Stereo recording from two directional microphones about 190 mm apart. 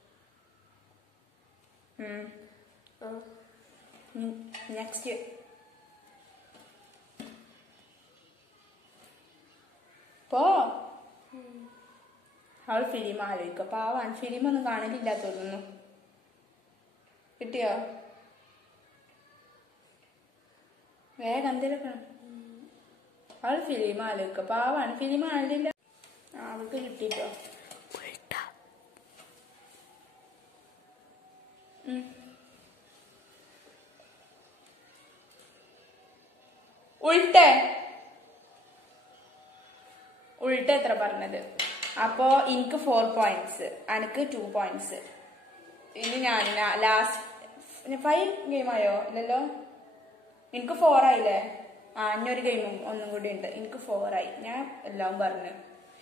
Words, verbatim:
Next പോ അവൾ film ആലോചിക്കുക. പാവാണ്, ഫിലിം ഒന്നും കാണലില്ല തോന്നുന്നു. കിട്ടിയോ? വേഗം എന്തേലൊക്കെ അവൾ ഫിലിം ആലോചിക്കുക. പാവാണ്, ഫിലിം കാണലില്ല. അവൾക്ക് കിട്ടിട്ടോ. ഉൾട്ട ഉൾട്ട എത്ര പറഞ്ഞത്? അപ്പോ എനിക്ക് ഫോർ പോയിന്റ്സ്, എനിക്ക് ടു പോയിന്റ്സ്. ഇനി ഞാൻ ലാസ്റ്റ് ഫൈവ് ഗെയിം ആയോ? ഇല്ലല്ലോ, എനിക്ക് ഫോർ ആയില്ലേ? ആ ഇനിയൊരു ഗെയിമും ഒന്നും കൂടി ഉണ്ട്. എനിക്ക് ഫോർ ആയി. ഞാൻ എല്ലാം പറഞ്ഞു.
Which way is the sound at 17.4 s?
Centre (ahead or behind).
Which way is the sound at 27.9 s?
50° left (ahead or behind).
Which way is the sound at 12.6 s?
10° right (ahead or behind).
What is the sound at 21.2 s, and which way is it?
A woman's voice, 5° right (ahead or behind).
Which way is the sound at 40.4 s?
10° right (ahead or behind).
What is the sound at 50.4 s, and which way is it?
A woman's voice, 5° right (ahead or behind).